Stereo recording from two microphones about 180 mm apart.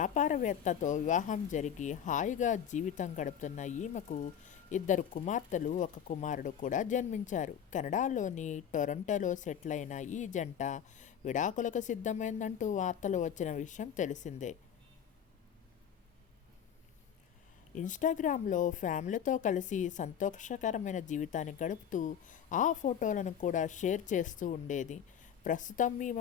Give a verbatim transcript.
వ్యాపారవేత్తతో వివాహం జరిగి హాయిగా జీవితం గడుపుతున్న ఈమెకు ఇద్దరు కుమార్తెలు, ఒక కుమారుడు కూడా జన్మించారు. కెనడాలోని టొరంటోలో సెటిల్ అయిన ఈ జంట విడాకులకు సిద్ధమైందంటూ వార్తలు వచ్చిన విషయం తెలిసిందే. ఇన్స్టాగ్రామ్లో ఫ్యామిలీతో కలిసి సంతోషకరమైన జీవితాన్ని గడుపుతూ ఆ ఫోటోలను కూడా షేర్ చేస్తూ ఉండేది. ప్రస్తుతం ఈమె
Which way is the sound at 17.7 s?
45° left (ahead or behind).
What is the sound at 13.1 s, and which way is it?
A woman's voice, 45° left (ahead or behind).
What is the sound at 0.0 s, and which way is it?
Speech, 45° left (ahead or behind).